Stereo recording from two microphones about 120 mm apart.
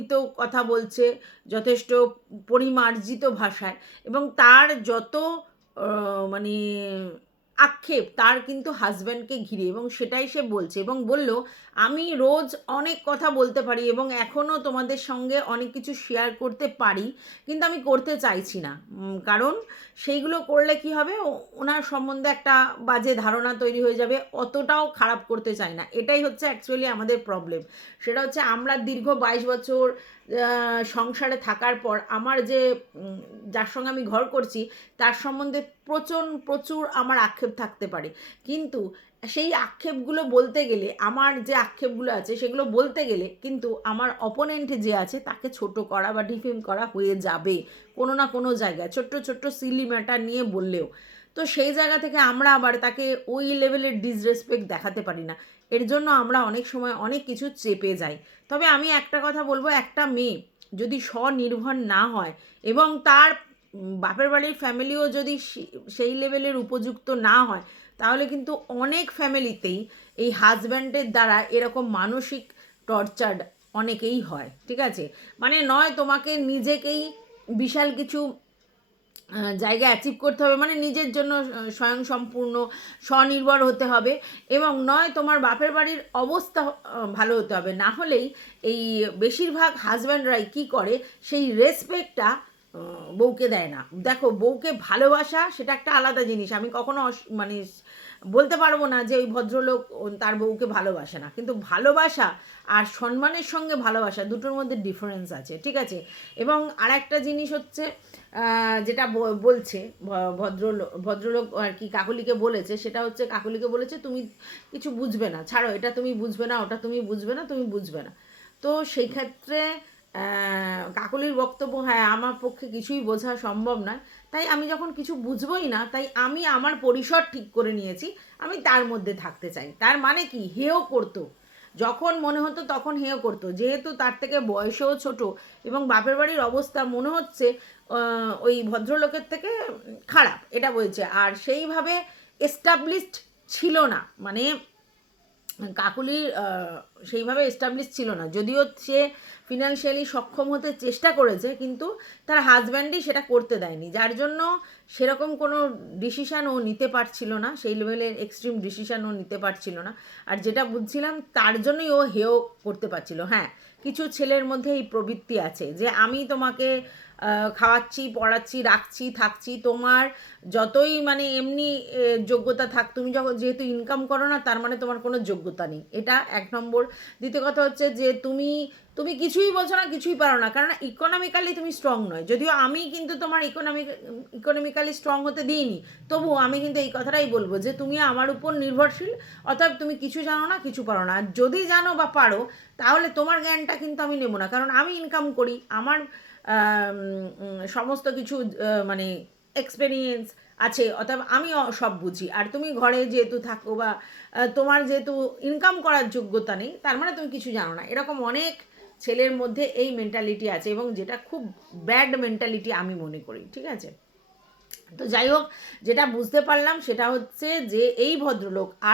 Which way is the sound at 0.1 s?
25° left (ahead or behind).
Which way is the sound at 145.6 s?
25° left (ahead or behind).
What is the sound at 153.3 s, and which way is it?
Speech, 25° left (ahead or behind).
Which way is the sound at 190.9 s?
40° left (ahead or behind).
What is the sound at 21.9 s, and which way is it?
Speech, 25° left (ahead or behind).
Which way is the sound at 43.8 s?
30° left (ahead or behind).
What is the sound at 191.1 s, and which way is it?
Speech, 25° left (ahead or behind).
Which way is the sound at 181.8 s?
35° left (ahead or behind).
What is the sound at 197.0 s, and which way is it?
Speech, 30° left (ahead or behind).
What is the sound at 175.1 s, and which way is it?
Speech, 25° left (ahead or behind).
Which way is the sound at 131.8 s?
20° left (ahead or behind).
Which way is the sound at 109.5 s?
20° left (ahead or behind).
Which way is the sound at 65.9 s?
25° left (ahead or behind).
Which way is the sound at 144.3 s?
15° left (ahead or behind).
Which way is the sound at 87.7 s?
30° left (ahead or behind).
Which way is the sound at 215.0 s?
25° left (ahead or behind).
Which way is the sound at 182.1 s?
20° left (ahead or behind).